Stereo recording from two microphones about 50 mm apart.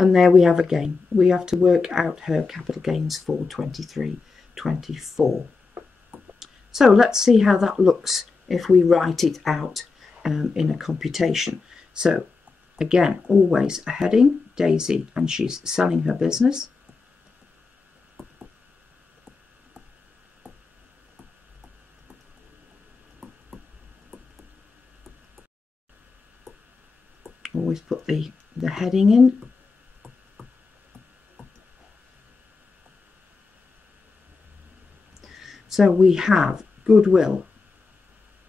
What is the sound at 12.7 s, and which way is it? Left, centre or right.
Speech, centre.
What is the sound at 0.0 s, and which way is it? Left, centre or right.
Speech, centre.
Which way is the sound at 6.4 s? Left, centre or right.
Centre.